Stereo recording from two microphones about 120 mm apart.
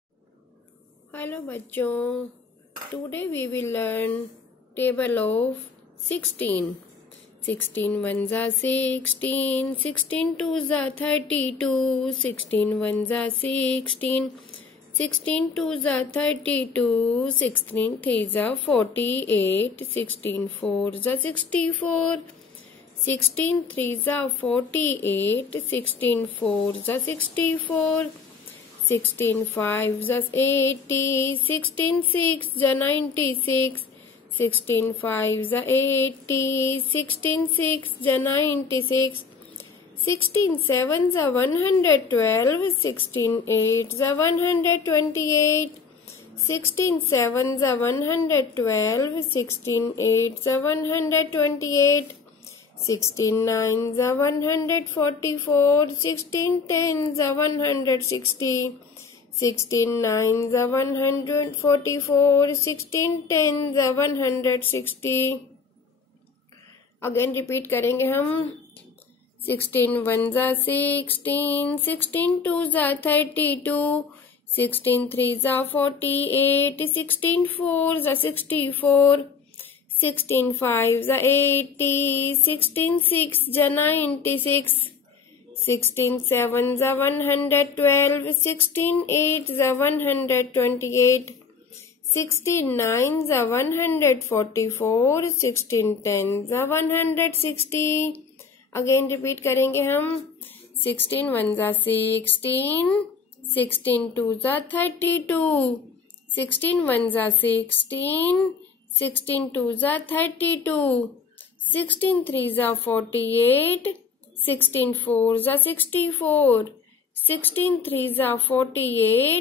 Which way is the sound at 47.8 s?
25° left (ahead or behind).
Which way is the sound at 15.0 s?
10° left (ahead or behind).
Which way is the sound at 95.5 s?
25° left (ahead or behind).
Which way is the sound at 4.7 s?
15° left (ahead or behind).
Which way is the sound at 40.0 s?
20° left (ahead or behind).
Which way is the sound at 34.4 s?
20° left (ahead or behind).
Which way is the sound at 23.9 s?
15° left (ahead or behind).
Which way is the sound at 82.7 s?
15° left (ahead or behind).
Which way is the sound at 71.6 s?
15° left (ahead or behind).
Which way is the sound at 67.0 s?
20° left (ahead or behind).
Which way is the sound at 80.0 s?
15° left (ahead or behind).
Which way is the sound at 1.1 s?
15° left (ahead or behind).